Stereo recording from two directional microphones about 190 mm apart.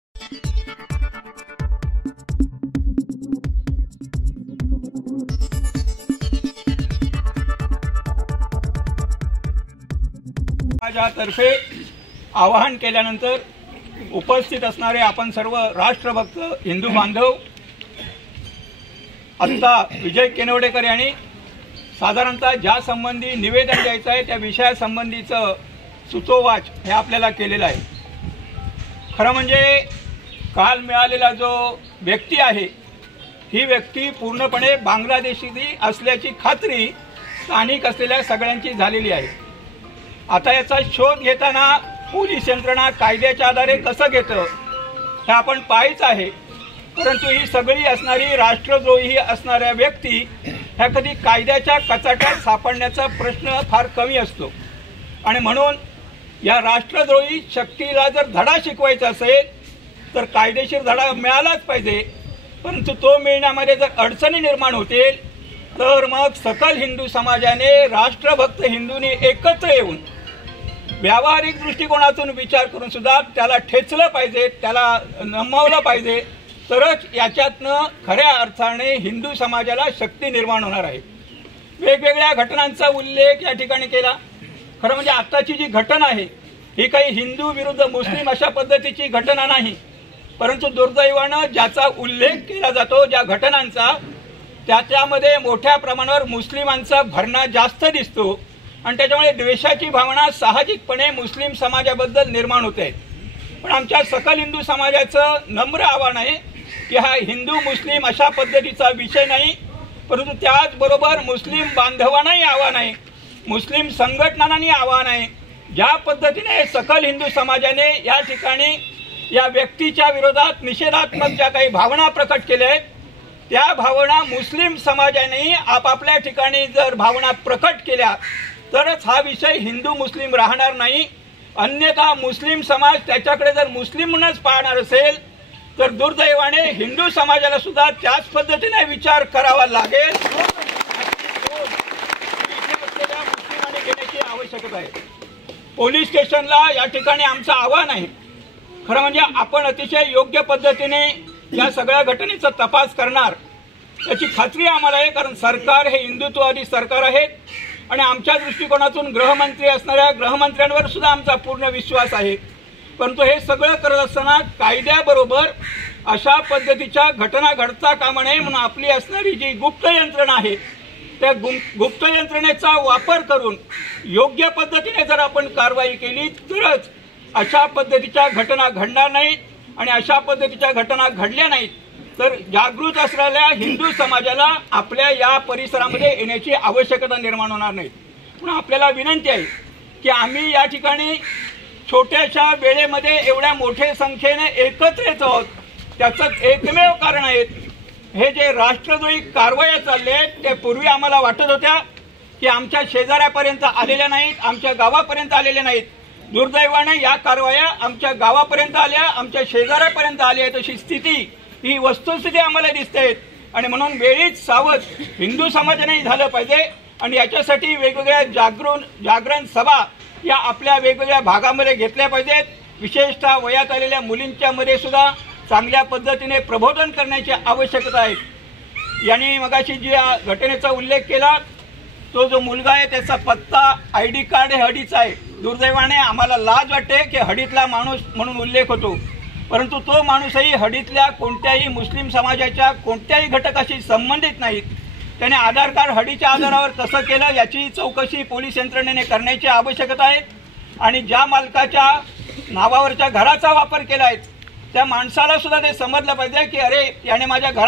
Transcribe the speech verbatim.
तर्फे आवाहन केल्यानंतर उपस्थित असणारे आपण सर्व राष्ट्रभक्त हिंदू बांधव आता विजय केनवडेकर यांनी साधारणतः ज्या संबंधी निवेदन द्यायचं आहे त्या विषयासंबंधीचं सुतोवाच हे आपल्याला केलेलं आहे। खरं म्हणजे काल मिळालेला जो व्यक्ती आहे ही व्यक्ती पूर्णपणे बांगलादेशी असल्याची खात्री स्थानिक असलेल्या सगळ्यांची झालेली आहे। आता याचा शोध घेताना पोलीस यंत्रणा कायद्याच्या आधारे कसं घेतं हे आपण पाहायचं आहे, परंतु ही सगळी असणारी राष्ट्रद्रोही असणाऱ्या व्यक्ती ह्या कधी कायद्याच्या कचाट्यात सापडण्याचा प्रश्न फार कमी असतो आणि म्हणून या राष्ट्रद्रोही शक्तीला जर धडा शिकवायचा असेल तर कायदेशीर धडा मिळालाच पाहिजे, परंतु तो मिळण्यामध्ये जर अडचणी निर्माण होतील तर मग सकल हिंदू समाजाने राष्ट्रभक्त हिंदूंनी एकत्र येऊन व्यावहारिक दृष्टिकोनातून विचार करून सुद्धा त्याला ठेचलं पाहिजे, त्याला नमवलं पाहिजे, तरच याच्यातनं खऱ्या अर्थाने हिंदू समाजाला शक्ती निर्माण होणार आहे। वेगवेगळ्या घटनांचा उल्लेख या ठिकाणी केला। खरं म्हणजे आत्ताची जी घटना आहे ही काही हिंदू विरुद्ध मुस्लिम अशा पद्धतीची घटना नाही, परंतु दुर्दैवानं ज्याचा उल्लेख केला जातो ज्या घटनांचा त्याच्यामध्ये मोठ्या प्रमाणावर मुस्लिमांचा भरणा जास्त दिसतो आणि त्याच्यामुळे द्वेषाची भावना साहजिकपणे मुस्लिम समाजाबद्दल निर्माण होते। पण आमच्या सकल हिंदू समाजाचं नम्र आव्हान आहे की हा हिंदू मुस्लिम अशा पद्धतीचा विषय नाही, परंतु त्याचबरोबर मुस्लिम बांधवांनाही आव्हान आहे, मुस्लिम संघटनांनाही आव्हान आहे, ज्या पद्धतीने सकल हिंदू समाजाने या ठिकाणी या व्यक्तीच्या विरोधात निषेधात्मक ज्या काही भावना प्रकट केल्या आहेत त्या भावना मुस्लिम समाजाने आपापल्या ठिकाणी जर भावना प्रकट केल्या तरच हा विषय हिंदू मुस्लिम राहणार नाही, अन्यथा मुस्लिम समाज त्याच्याकडे जर मुस्लिम म्हणूनच पाहणार असेल तर दुर्दैवाने हिंदू समाजाला सुद्धा त्याच पद्धतीने विचार करावा लागेल घेण्याची आवश्यकता आहे। पोलीस स्टेशनला या ठिकाणी आमचं आव्हान आहे, खरं म्हणजे आपण अतिशय योग्य पद्धतीने या सगळ्या घटनेचा तपास करणार याची खात्री आम्हाला आहे, कारण सरकार हे हिंदुत्ववादी सरकार आहे आणि आमच्या दृष्टिकोनातून गृहमंत्री असणाऱ्या गृहमंत्र्यांवर सुद्धा आमचा पूर्ण विश्वास आहे। परंतु हे सगळं करत असताना कायद्याबरोबर अशा पद्धतीच्या घटना घडता कामा नये म्हणून आपली असणारी जी गुप्त यंत्रणा आहे त्या गुप्त यंत्रणेचा वापर करून योग्य पद्धतीने जर आपण कारवाई केली तरच अशा पद्धतीच्या घटना घडणार नाहीत आणि अशा पद्धतीच्या घटना घडल्या नाहीत तर जागृत असलेल्या हिंदू समाजाला आपल्या या परिसरामध्ये येण्याची आवश्यकता निर्माण होणार नाही। म्हणून आपल्याला विनंती आहे की आम्ही या ठिकाणी छोट्याशा वेळेमध्ये एवढ्या मोठ्या संख्येने एकत्र येत आहोत त्याचं एकमेव कारण आहे हे जे राष्ट्रद्रोही कारवाया चालले आहेत ते पूर्वी आम्हाला वाटत होत्या की आमच्या शेजाऱ्यापर्यंत आलेल्या नाहीत, आमच्या गावापर्यंत आलेल्या नाहीत। दुर्दैवाने या कारवाया आमच्या गावापर्यंत आल्या, आमच्या शेजाऱ्यापर्यंत आल्या आहेत अशी स्थिती ही वस्तुस्थिती आम्हाला दिसते आणि म्हणून वेळीच सावध हिंदू समाजाने झालं पाहिजे आणि याच्यासाठी वेगवेगळ्या जागरण जागरण सभा या आपल्या वेगवेगळ्या भागामध्ये घेतल्या पाहिजेत। विशेषतः वयात आलेल्या मुलींच्या मध्ये सुद्धा चांगल्या पद्धतीने प्रबोधन करण्याची आवश्यकता आहे। यांनी मगाशी जी घटनेचा उल्लेख केला तो जो मुलगा आहे त्याचा पत्ता आय डी कार्ड हे हडीचा आहे। दुर्दैवाने आम्हाला लाज वाटते की हडीतला माणूस म्हणून उल्लेख होतो, परंतु तो माणूसही हडीतल्या कोणत्याही मुस्लिम समाजाच्या कोणत्याही घटकाशी संबंधित नाहीत। त्याने आधार कार्ड हडीच्या आधारावर कसं केलं याची चौकशी पोलीस यंत्रणेने करण्याची आवश्यकता आहे आणि ज्या मालकाच्या नावावरच्या घराचा वापर केला आहे त्या माणसाला सुद्धा ते समजलं पाहिजे की अरे याने माझ्या घरा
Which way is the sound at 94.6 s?
20° left (ahead or behind).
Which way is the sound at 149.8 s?
35° left (ahead or behind).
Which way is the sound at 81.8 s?
20° left (ahead or behind).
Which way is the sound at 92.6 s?
20° left (ahead or behind).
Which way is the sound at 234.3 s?
15° left (ahead or behind).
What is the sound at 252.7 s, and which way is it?
A man's voice, 15° left (ahead or behind).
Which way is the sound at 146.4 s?
Centre (ahead or behind).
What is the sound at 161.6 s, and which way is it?
A man's voice, 30° left (ahead or behind).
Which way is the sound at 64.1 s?
15° left (ahead or behind).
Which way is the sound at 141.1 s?
65° left (ahead or behind).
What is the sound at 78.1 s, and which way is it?
A man's voice, 20° left (ahead or behind).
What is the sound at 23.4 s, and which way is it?
A man's voice, 15° left (ahead or behind).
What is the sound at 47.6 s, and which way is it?
A man's voice, 15° left (ahead or behind).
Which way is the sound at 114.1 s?
15° left (ahead or behind).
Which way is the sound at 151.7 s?
Centre (ahead or behind).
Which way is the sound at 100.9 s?
15° left (ahead or behind).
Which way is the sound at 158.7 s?
Centre (ahead or behind).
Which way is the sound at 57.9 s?
20° left (ahead or behind).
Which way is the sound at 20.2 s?
15° left (ahead or behind).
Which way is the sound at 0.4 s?
Centre (ahead or behind).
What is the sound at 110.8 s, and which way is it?
A man's voice, 20° left (ahead or behind).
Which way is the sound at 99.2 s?
15° left (ahead or behind).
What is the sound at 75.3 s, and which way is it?
A man's voice, 15° left (ahead or behind).